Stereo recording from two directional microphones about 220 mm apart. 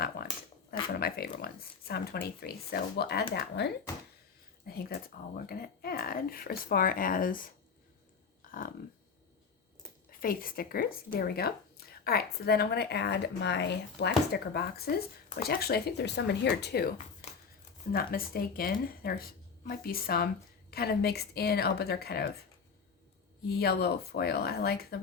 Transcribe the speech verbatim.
that one. That's one of my favorite ones, Psalm twenty-three. So we'll add that one. I think that's all we're going to add for as far as um, faith stickers. There we go. All right, so then I'm going to add my black sticker boxes, which actually I think there's some in here too. If I'm not mistaken. There might be some kind of mixed in. Oh, but they're kind of yellow foil. I like the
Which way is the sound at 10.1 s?
40° left (ahead or behind).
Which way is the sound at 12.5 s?
45° left (ahead or behind).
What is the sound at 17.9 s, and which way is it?
Speech, 40° left (ahead or behind).